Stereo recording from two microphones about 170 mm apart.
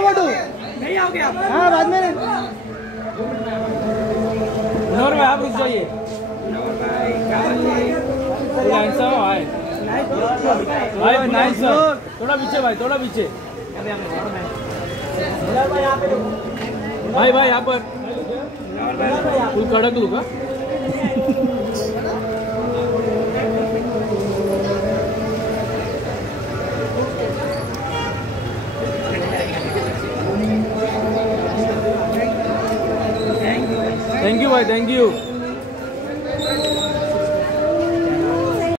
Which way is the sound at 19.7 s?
30° left (ahead or behind).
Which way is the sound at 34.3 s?
20° left (ahead or behind).